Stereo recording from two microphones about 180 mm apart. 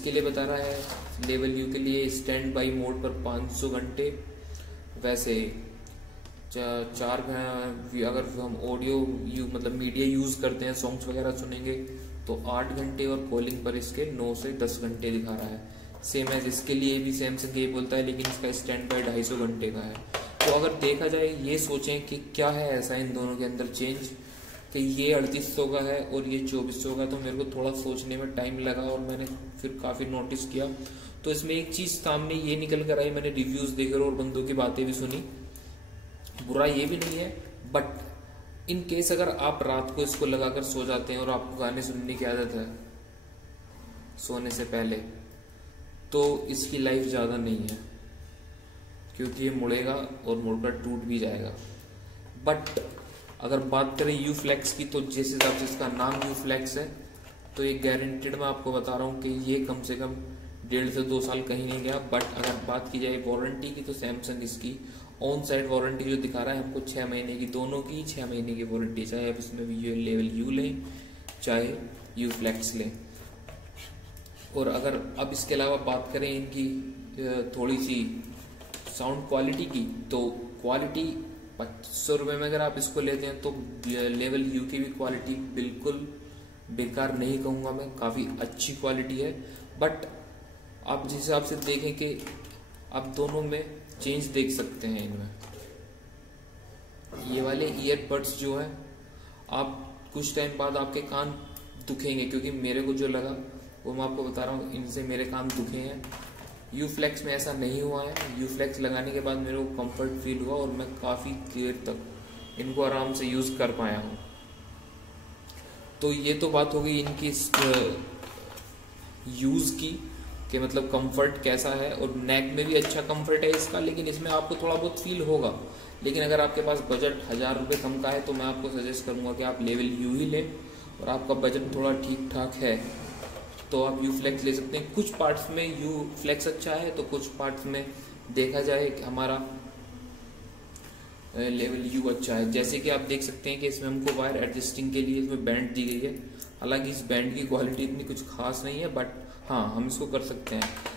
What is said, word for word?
के लिए बता रहा है। लेवल यू के लिए स्टैंड बाई मोड पर पाँच सौ घंटे। वैसे चार अगर हम ऑडियो यू मतलब मीडिया यूज करते हैं, सॉन्ग्स वगैरह सुनेंगे तो आठ घंटे, और कॉलिंग पर इसके नौ से दस घंटे दिखा रहा है। सेम एज इसके लिए भी सैमसंग यही बोलता है, लेकिन इसका स्टैंड बाई ढाई सौ घंटे का है। तो अगर देखा जाए, ये सोचें कि क्या है ऐसा इन दोनों के अंदर चेंज कि ये अड़तीस सौ का है और ये चौबीस सौ का। तो मेरे को थोड़ा सोचने में टाइम लगा और मैंने फिर काफ़ी नोटिस किया। तो इसमें एक चीज़ सामने ये निकल कर आई, मैंने रिव्यूज़ देखकर और बंदों की बातें भी सुनी, बुरा ये भी नहीं है, बट इन केस अगर आप रात को इसको लगाकर सो जाते हैं और आपको गाने सुनने की आदत है सोने से पहले, तो इसकी लाइफ ज़्यादा नहीं है, क्योंकि ये मुड़ेगा और मुड़कर टूट भी जाएगा। बट अगर बात करें यू फ्लेक्स की, तो जिस हिसाब से इसका नाम यू फ्लेक्स है, तो ये गारंटेड मैं आपको बता रहा हूँ कि ये कम से कम डेढ़ से दो साल कहीं नहीं गया। बट अगर बात की जाए वारंटी की, तो सैमसंग इसकी ऑन साइड वारंटी जो दिखा रहा है हमको छः महीने की, दोनों की छः महीने की वारंटी, चाहे आप इसमें भी लेवल यू लें चाहे यू फ्लेक्स लें। और अगर अब इसके अलावा बात करें इनकी थोड़ी सी साउंड क्वालिटी की, तो क्वालिटी पच्चीस सौ रुपये में अगर आप इसको लेते हैं तो लेवल यू की भी क्वालिटी बिल्कुल बेकार नहीं कहूँगा मैं, काफ़ी अच्छी क्वालिटी है। बट आप जिस हिसाब से देखें कि आप दोनों में चेंज देख सकते हैं इनमें। ये वाले ईयरबड्स जो है आप कुछ टाइम बाद आपके कान दुखेंगे, क्योंकि मेरे को जो लगा वो मैं आपको बता रहा हूँ, इनसे मेरे कान दुखे हैं। यू फ्लेक्स में ऐसा नहीं हुआ है। यू फ्लेक्स लगाने के बाद मेरे को कंफर्ट फील हुआ और मैं काफ़ी देर तक इनको आराम से यूज़ कर पाया हूँ। तो ये तो बात हो गई इनकी यूज़ की कि मतलब कंफर्ट कैसा है, और नेक में भी अच्छा कंफर्ट है इसका, लेकिन इसमें आपको थोड़ा बहुत फील होगा। लेकिन अगर आपके पास बजट हज़ार रुपये कम का है तो मैं आपको सजेस्ट करूँगा कि आप लेवल यू ही लें, और आपका बजट थोड़ा ठीक ठाक है तो आप यू फ्लेक्स ले सकते हैं। कुछ पार्ट्स में यू फ्लेक्स अच्छा है, तो कुछ पार्ट्स में देखा जाए कि हमारा लेवल यू अच्छा है। जैसे कि आप देख सकते हैं कि इसमें हमको वायर एडजस्टिंग के लिए इसमें बैंड दी गई है। हालांकि इस बैंड की क्वालिटी इतनी कुछ खास नहीं है, बट हाँ हम इसको कर सकते हैं।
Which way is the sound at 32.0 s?
35° right (ahead or behind).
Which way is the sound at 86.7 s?
25° right (ahead or behind).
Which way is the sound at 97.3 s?
25° right (ahead or behind).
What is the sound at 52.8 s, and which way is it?
A man's voice, 25° right (ahead or behind).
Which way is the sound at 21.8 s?
25° right (ahead or behind).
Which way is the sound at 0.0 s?
25° right (ahead or behind).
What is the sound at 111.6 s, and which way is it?
A man's voice, 25° right (ahead or behind).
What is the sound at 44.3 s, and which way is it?
A man's voice, 20° right (ahead or behind).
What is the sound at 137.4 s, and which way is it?
A man's voice, 20° right (ahead or behind).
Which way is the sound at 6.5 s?
25° right (ahead or behind).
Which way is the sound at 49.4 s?
25° right (ahead or behind).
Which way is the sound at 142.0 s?
30° right (ahead or behind).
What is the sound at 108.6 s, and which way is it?
A man's voice, 25° right (ahead or behind).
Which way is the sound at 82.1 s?
20° right (ahead or behind).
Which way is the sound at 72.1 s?
30° right (ahead or behind).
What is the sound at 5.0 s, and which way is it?
Speech, 25° right (ahead or behind).